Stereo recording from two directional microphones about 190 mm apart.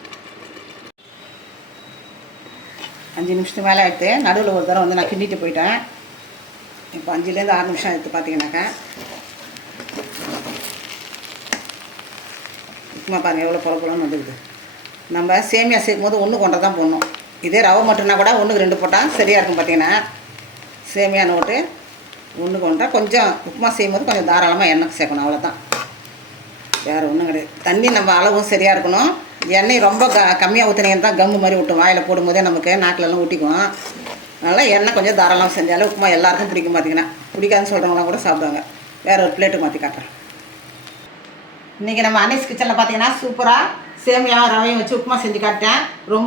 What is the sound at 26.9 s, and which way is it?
A woman's voice, 60° right (ahead or behind).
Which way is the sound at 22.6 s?
55° right (ahead or behind).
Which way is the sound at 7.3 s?
50° right (ahead or behind).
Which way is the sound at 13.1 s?
55° right (ahead or behind).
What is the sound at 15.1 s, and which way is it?
Speech, 55° right (ahead or behind).